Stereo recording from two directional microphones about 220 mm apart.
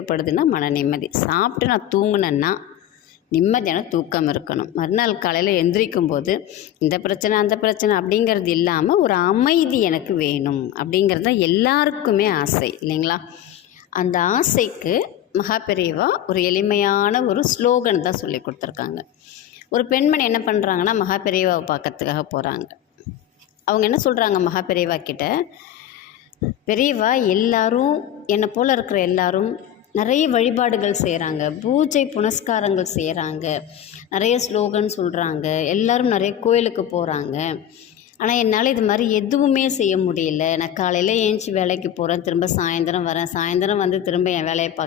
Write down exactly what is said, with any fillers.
படுதுன்னா மன நிம்மதி. சாப்பிட்டு நான் தூங்கினேன்னா நிம்மதியான தூக்கம் இருக்கணும். மறுநாள் காலையில் எந்திரிக்கும் போது இந்த பிரச்சனை அந்த பிரச்சனை அப்படிங்கிறது இல்லாமல் ஒரு அமைதி எனக்கு வேணும் அப்படிங்கிறது தான் எல்லாருக்குமே ஆசை இல்லைங்களா? அந்த ஆசைக்கு மகாபெரிவா ஒரு எளிமையான ஒரு ஸ்லோகன் தான் சொல்லி கொடுத்துருக்காங்க. ஒரு பெண்மணி என்ன பண்ணுறாங்கன்னா மகாபெரிவாவை பார்க்கறதுக்காக போகிறாங்க. அவங்க என்ன சொல்கிறாங்க மகாபெரிவா கிட்ட, பெரியவா எல்லாரும் என்னை போல் இருக்கிற எல்லாரும் நிறைய வழிபாடுகள் செய்கிறாங்க, பூஜை புனஸ்காரங்கள் செய்கிறாங்க, நிறைய ஸ்லோகன் சொல்கிறாங்க, எல்லோரும் நிறைய கோயிலுக்கு போகிறாங்க. ஆனால் என்னால் இது மாதிரி எதுவுமே செய்ய முடியல. நான் காலையில் ஏஞ்சி வேலைக்கு போகிறேன், திரும்ப சாயந்தரம் வரேன், சாயந்தரம் வந்து திரும்ப என் வேலையை பார்க்க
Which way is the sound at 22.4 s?
45° left (ahead or behind).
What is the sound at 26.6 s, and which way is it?
A woman's voice, 35° left (ahead or behind).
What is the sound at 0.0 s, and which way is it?
Speech, 40° left (ahead or behind).